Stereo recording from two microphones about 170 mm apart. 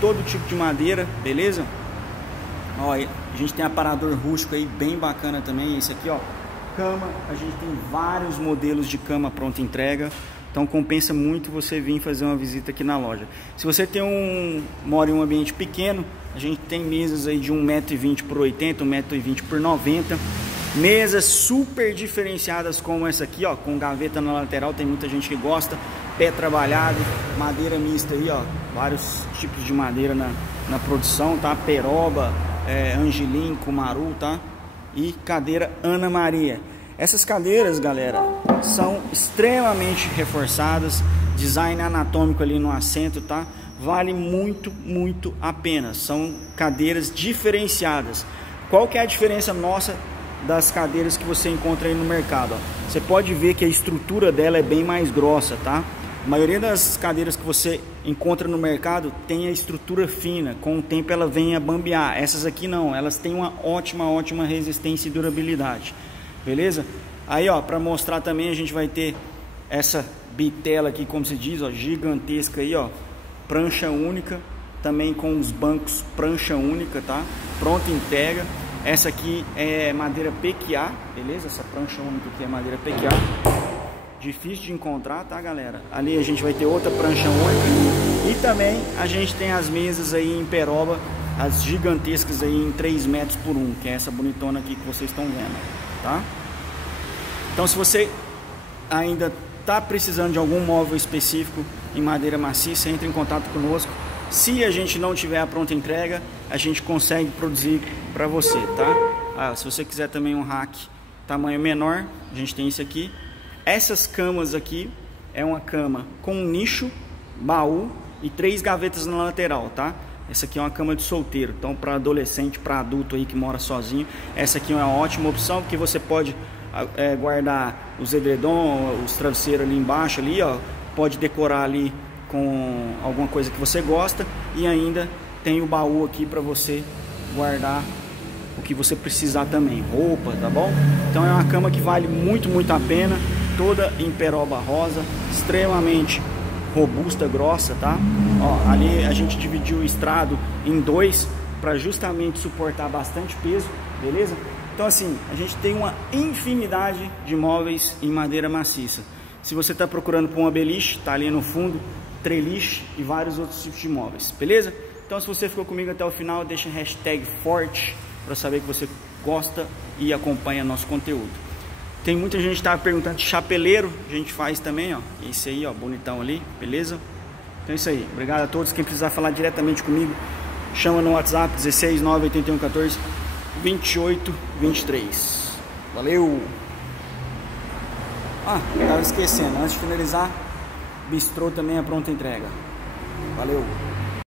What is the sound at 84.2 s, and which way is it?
A man's voice, 5° left (ahead or behind).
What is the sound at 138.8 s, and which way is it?
Speech, 5° right (ahead or behind).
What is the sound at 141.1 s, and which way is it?
Speech, centre (ahead or behind).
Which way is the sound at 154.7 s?
15° left (ahead or behind).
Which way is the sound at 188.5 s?
15° left (ahead or behind).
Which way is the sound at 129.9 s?
5° left (ahead or behind).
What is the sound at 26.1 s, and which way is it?
Speech, centre (ahead or behind).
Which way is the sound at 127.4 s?
10° left (ahead or behind).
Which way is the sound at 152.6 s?
10° left (ahead or behind).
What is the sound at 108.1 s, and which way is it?
A man's voice, 5° right (ahead or behind).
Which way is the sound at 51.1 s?
20° left (ahead or behind).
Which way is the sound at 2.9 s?
5° left (ahead or behind).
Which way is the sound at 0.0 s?
10° left (ahead or behind).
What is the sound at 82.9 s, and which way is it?
A man's voice, 10° left (ahead or behind).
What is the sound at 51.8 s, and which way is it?
Speech, centre (ahead or behind).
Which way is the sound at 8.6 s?
Centre (ahead or behind).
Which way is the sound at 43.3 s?
5° left (ahead or behind).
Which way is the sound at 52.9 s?
10° right (ahead or behind).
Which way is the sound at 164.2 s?
10° left (ahead or behind).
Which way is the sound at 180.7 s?
5° left (ahead or behind).